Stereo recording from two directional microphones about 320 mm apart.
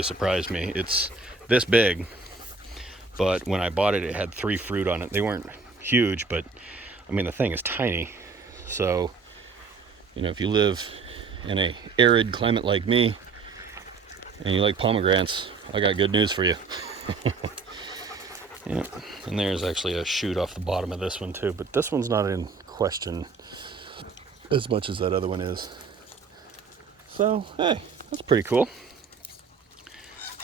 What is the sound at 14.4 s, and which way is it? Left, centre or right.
Speech, centre.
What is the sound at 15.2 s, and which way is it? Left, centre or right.
Speech, centre.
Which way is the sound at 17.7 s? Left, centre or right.
Centre.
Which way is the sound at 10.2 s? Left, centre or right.
Centre.